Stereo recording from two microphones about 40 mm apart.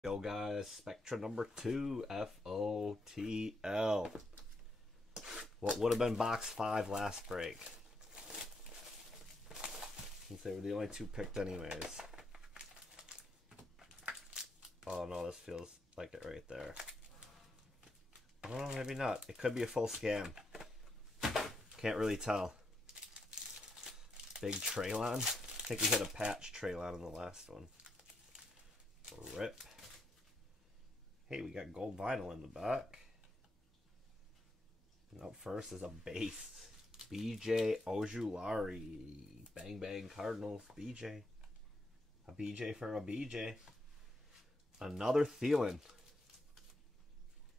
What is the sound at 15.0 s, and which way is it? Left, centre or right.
Speech, centre.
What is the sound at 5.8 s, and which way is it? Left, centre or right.
Speech, centre.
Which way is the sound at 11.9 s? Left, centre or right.
Centre.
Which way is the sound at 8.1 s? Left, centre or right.
Right.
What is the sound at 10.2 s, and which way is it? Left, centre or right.
Speech, centre.